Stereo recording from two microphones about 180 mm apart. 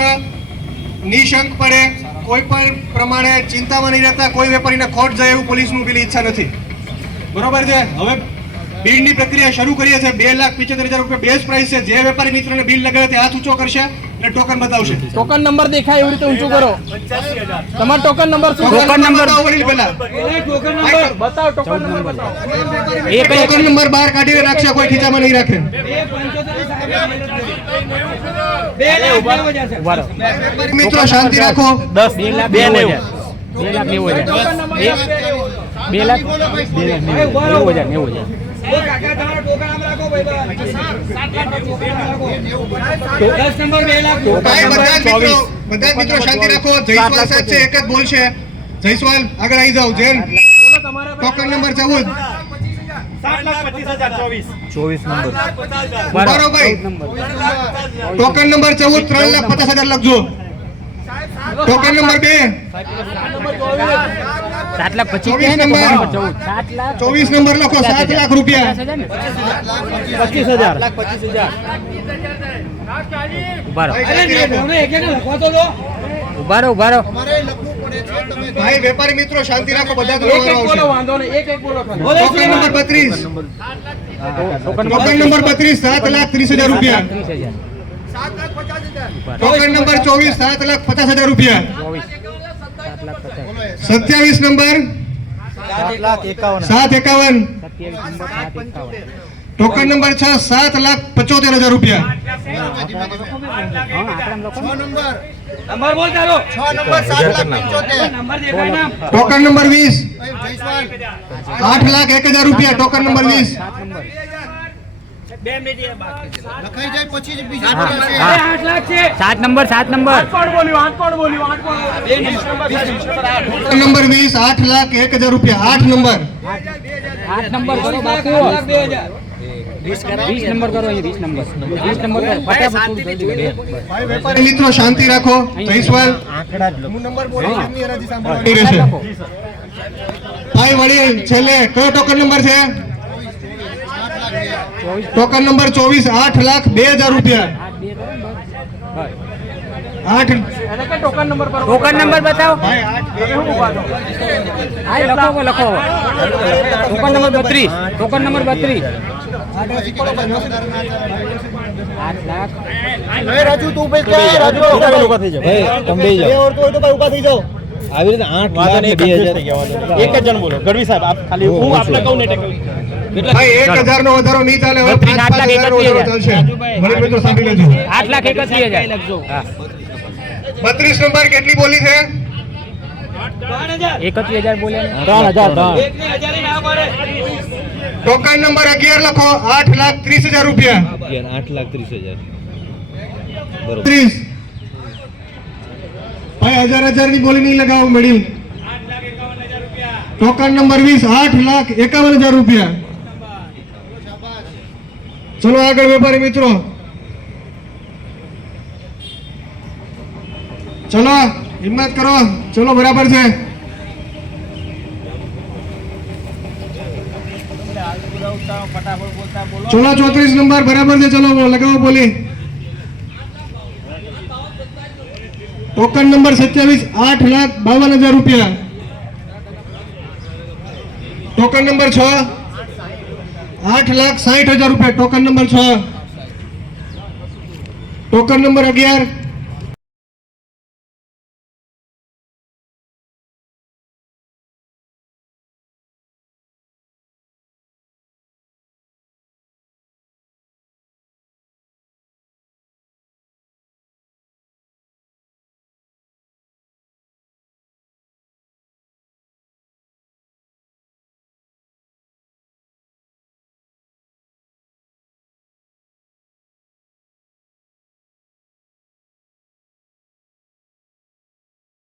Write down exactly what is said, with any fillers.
નિશંકપણે કોઈ પણ પ્રમાણે ચિંતામાં નહીં રહેતા કોઈ વેપારીને ખોટ જાય એવું પોલીસનું પેલી ઈચ્છા નથી. બરોબર છે. હવે બિલની પ્રક્રિયા શરૂ કરીએ છીએ. બે લાખ પિચોતેર હજાર રૂપિયા બેઝ પ્રાઇસ છે. જે વેપારી મિત્રોને બિલ લગાવે તે હાથ ઊંચો કરશે અને ટોકન બતાવશે. ટોકન નંબર દેખાય એવી રીતે ઊંચું કરો. તમારો ટોકન નંબર શું? ટોકન નંબર પેલા ટોકન નંબર બતાવો. ટોકન નંબર બતાવો. એક ટોકન નંબર બહાર કાઢીને રાખશે, કોઈ ખીચામાં નહીં રાખે. મિત્રો શાંતિ રાખો. દસ બે લાખ બે નેવું બે લાખ નેવું હજાર બે લાખ નેવું હજાર નેવું હજાર બધા મિત્રો શાંતિ રાખો. જયસ્વાલ સાહેબ છે, એક જ બોલશે. જયસ્વાલ આગળ આવી જાઓ. જેન ટોકન નંબર ચૌદ ચોવીસ નંબર બરોબર. ટોકન નંબર ચૌદ ત્રણ લાખ પચાસ હજાર લખજો. ટોકન નંબર બે સાત લાખ પચીસ ચોવીસ નંબર લખો. સાત લાખ રૂપિયા પચીસ હજાર પચીસ હજાર ઉભારો ઉભારો. ભાઈ વેપારી મિત્રો શાંતિ રાખો. બધા ટોકન નંબર બત્રીસ ટોકન નંબર બત્રીસ સાત લાખ ત્રીસ હજાર રૂપિયા. ટોકન નંબર ચોવીસ સાત લાખ પચાસ હજાર રૂપિયા. સત્યાવીસ નંબર સાત એકાવન. ટોકન નંબર છ સાત લાખ પચોતેર હજાર રૂપિયા. ટોકન નંબર વીસ આઠ લાખ એક હજાર રૂપિયા. ટોકન નંબર વીસ સાત નંબર સાત નંબર નંબર વીસ આઠ લાખ એક હજાર રૂપિયા. આઠ નંબર આઠ નંબર કરો બાપુ. વીસ નંબર કરો. વીસ નંબર વીસ નંબર ફટાફટ. મિત્રો શાંતિ રાખો. જયસ્વાલ ભાઈ વડીલ છેલ્લે કયો ટોકન નંબર છે? ટોકન નંબર ચોવીસ આઠ લાખ બે હજાર રૂપિયા. આઠ ટોકન નંબર ટોકન નંબર બતાવો. લખો લખો. ટોકન નંબર બત્રીસ ટોકન નંબર બત્રીસ આઠ લાખ. રાજુ તું ઉભા થઈ જાઓ. આવી રીતે આઠ લાખ બે હજાર એક જ જણ બોલો. ગઢવી સાહેબ આપ ખાલી હું આપને કહું ને ભાઈ એક હજાર નો વધારો નહીં ચાલે. હવે આઠ લાખ એકત્રીસ હજાર ચાલશે. મને મિત્રો સાંભળી લેજો. આઠ લાખ એકત્રીસ હજાર લખજો. બત્રીસ નંબર કેટલી બોલી છે? એકત્રીસ હજાર બોલ્યા. ત્રણ હજાર ટોકન નંબર અગિયાર લખો. આઠ લાખ ત્રીસ હજાર રૂપિયા. આઠ લાખ ત્રીસ હજાર બરોબર. ત્રીસ ભાઈ હજાર હજાર ની બોલી નહીં લગાવો મેડમ. ટોકન નંબર વીસ આઠ લાખ એકાવન હજાર રૂપિયા. ચલો આગળ વેપારી મિત્રો. ચલો હિંમત કરો. ચલો બરાબર છે. ચલો ચોત્રીસ નંબર બરાબર છે. ચલો લગાવો બોલી. ટોકન નંબર સત્યાવીસ આઠ લાખ બાવન હજાર રૂપિયા. ટોકન નંબર છ આઠ લાખ સાઠ હજાર રૂપિયા. ટોકન નંબર છ. ટોકન નંબર અગિયાર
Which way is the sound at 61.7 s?
40° left (ahead or behind).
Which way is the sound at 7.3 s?
35° left (ahead or behind).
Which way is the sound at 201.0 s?
45° left (ahead or behind).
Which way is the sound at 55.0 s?
10° left (ahead or behind).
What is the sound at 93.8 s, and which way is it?
A man's voice, 45° left (ahead or behind).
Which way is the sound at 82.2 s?
35° left (ahead or behind).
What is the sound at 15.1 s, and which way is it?
Speech, 25° right (ahead or behind).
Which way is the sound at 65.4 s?
45° left (ahead or behind).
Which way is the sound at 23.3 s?
30° left (ahead or behind).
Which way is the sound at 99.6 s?
40° left (ahead or behind).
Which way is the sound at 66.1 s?
5° right (ahead or behind).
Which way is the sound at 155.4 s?
10° right (ahead or behind).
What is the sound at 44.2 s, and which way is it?
A man's voice, 45° left (ahead or behind).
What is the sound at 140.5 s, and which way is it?
A man's voice, 35° left (ahead or behind).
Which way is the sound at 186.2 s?
Centre (ahead or behind).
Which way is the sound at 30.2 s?
75° left (ahead or behind).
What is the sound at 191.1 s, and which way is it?
Speech, 35° left (ahead or behind).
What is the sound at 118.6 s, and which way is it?
A man's voice, centre (ahead or behind).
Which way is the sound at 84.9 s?
45° left (ahead or behind).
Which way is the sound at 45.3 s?
45° left (ahead or behind).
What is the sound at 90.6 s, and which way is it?
A man's voice, 45° left (ahead or behind).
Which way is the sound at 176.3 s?
40° left (ahead or behind).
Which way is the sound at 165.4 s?
35° left (ahead or behind).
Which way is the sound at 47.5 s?
50° left (ahead or behind).